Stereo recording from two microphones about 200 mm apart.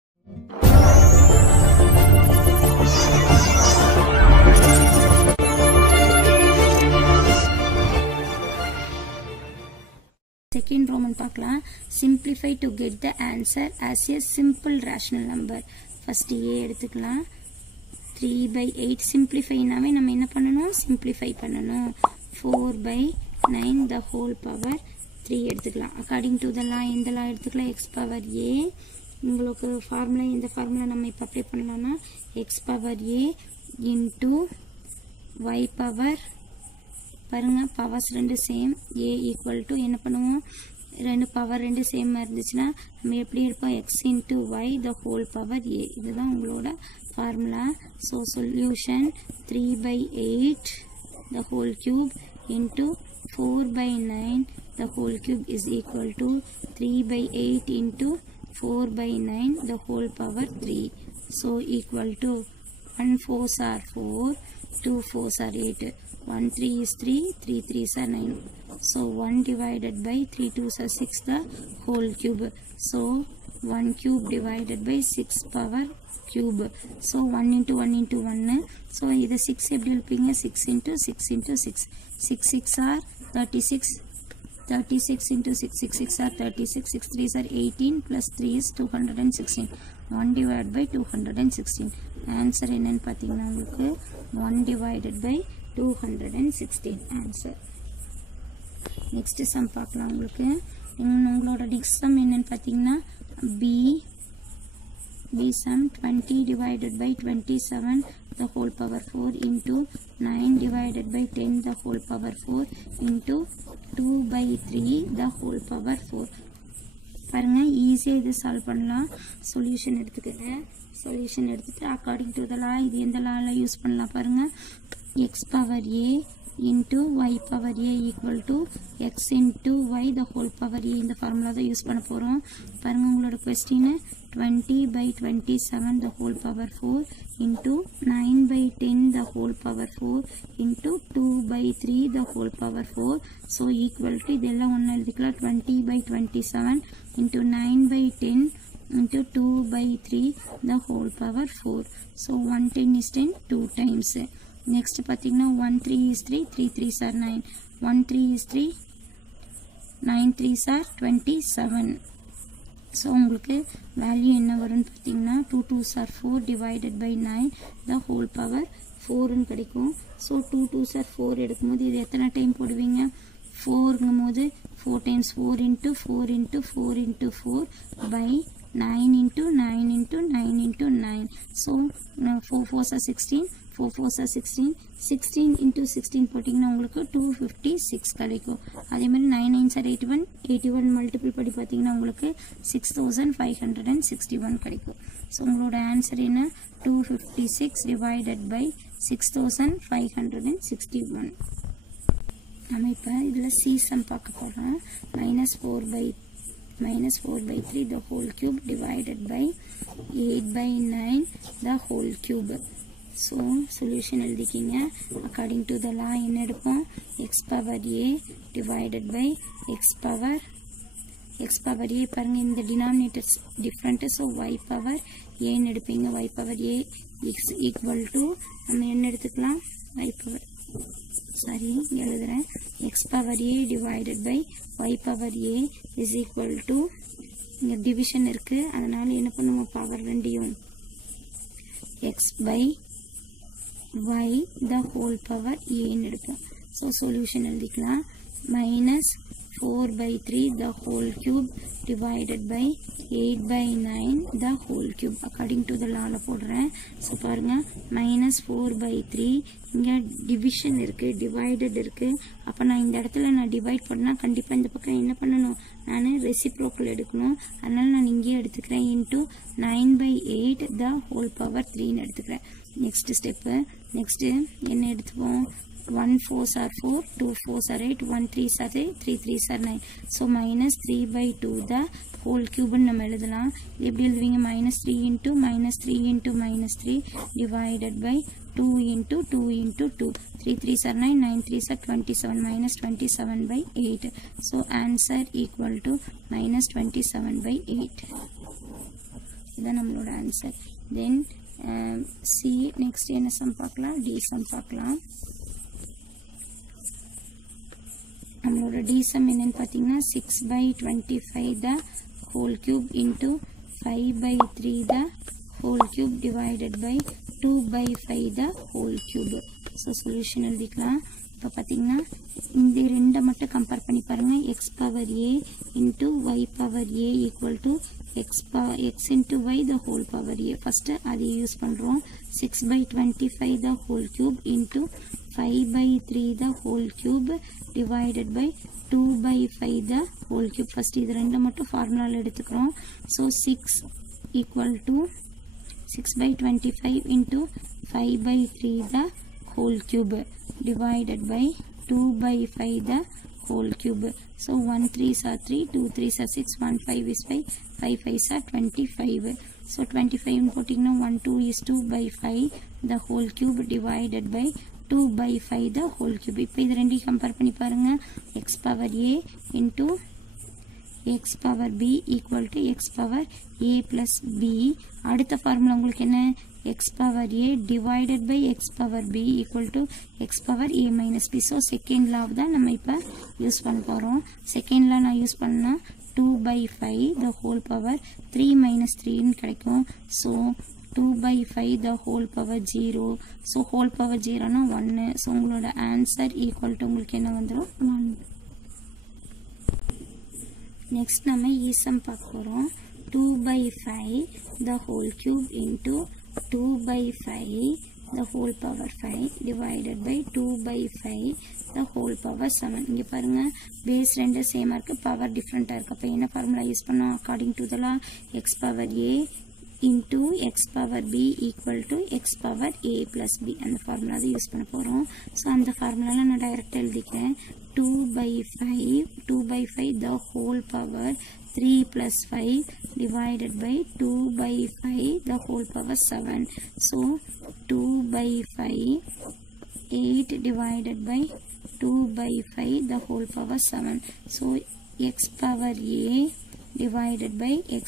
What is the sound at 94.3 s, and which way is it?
Speech, 60° right (ahead or behind).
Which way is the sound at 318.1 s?
50° right (ahead or behind).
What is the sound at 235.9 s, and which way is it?
Speech, 50° right (ahead or behind).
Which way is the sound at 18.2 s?
60° right (ahead or behind).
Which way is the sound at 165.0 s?
60° right (ahead or behind).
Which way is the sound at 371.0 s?
60° right (ahead or behind).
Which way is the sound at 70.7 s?
60° right (ahead or behind).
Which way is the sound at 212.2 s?
55° right (ahead or behind).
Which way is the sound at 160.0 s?
60° right (ahead or behind).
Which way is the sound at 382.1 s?
55° right (ahead or behind).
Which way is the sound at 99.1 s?
60° right (ahead or behind).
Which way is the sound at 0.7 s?
Centre (ahead or behind).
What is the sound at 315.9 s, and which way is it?
Speech, 55° right (ahead or behind).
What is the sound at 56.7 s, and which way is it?
Speech, 60° right (ahead or behind).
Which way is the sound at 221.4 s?
55° right (ahead or behind).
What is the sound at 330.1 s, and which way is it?
Speech, 55° right (ahead or behind).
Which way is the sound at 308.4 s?
50° right (ahead or behind).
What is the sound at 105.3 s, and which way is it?
Speech, 60° right (ahead or behind).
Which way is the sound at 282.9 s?
55° right (ahead or behind).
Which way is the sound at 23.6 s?
55° right (ahead or behind).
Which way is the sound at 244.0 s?
50° right (ahead or behind).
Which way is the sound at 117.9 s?
60° right (ahead or behind).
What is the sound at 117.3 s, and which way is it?
Speech, 60° right (ahead or behind).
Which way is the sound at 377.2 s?
65° right (ahead or behind).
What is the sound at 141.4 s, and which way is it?
Speech, 55° right (ahead or behind).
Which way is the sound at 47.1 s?
55° right (ahead or behind).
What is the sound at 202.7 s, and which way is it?
Speech, 50° right (ahead or behind).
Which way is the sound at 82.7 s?
60° right (ahead or behind).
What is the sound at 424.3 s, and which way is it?
Speech, 55° right (ahead or behind).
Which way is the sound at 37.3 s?
55° right (ahead or behind).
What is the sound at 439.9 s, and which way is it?
Speech, 60° right (ahead or behind).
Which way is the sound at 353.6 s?
55° right (ahead or behind).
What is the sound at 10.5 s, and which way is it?
Speech, 55° right (ahead or behind).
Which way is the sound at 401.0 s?
55° right (ahead or behind).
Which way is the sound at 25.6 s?
55° right (ahead or behind).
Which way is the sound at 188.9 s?
60° right (ahead or behind).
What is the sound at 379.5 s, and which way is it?
A woman's voice, 55° right (ahead or behind).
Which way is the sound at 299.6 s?
50° right (ahead or behind).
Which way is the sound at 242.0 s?
55° right (ahead or behind).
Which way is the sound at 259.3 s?
65° right (ahead or behind).